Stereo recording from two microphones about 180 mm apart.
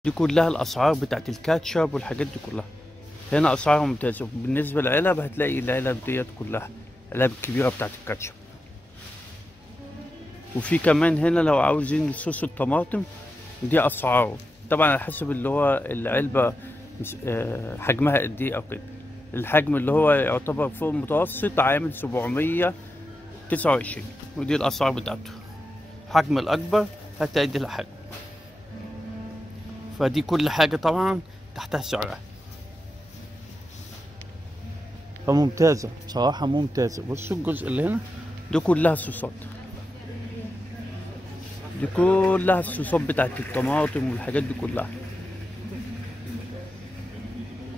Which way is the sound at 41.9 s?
10° left (ahead or behind).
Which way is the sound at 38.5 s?
5° left (ahead or behind).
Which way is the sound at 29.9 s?
Centre (ahead or behind).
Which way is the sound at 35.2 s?
20° right (ahead or behind).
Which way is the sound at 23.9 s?
5° left (ahead or behind).